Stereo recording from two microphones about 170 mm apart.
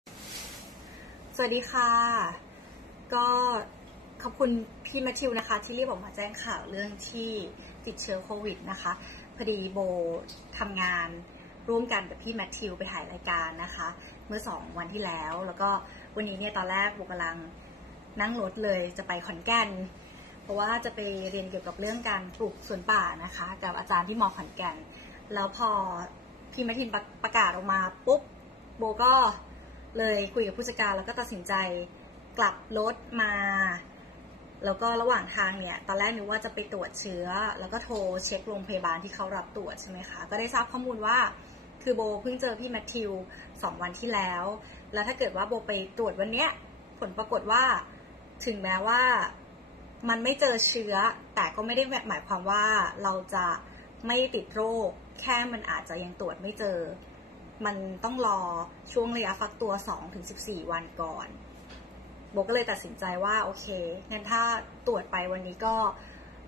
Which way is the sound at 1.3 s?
15° right (ahead or behind).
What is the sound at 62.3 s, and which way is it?
A woman's voice, 15° right (ahead or behind).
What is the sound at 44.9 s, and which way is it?
A woman's voice, 15° right (ahead or behind).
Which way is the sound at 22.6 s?
15° right (ahead or behind).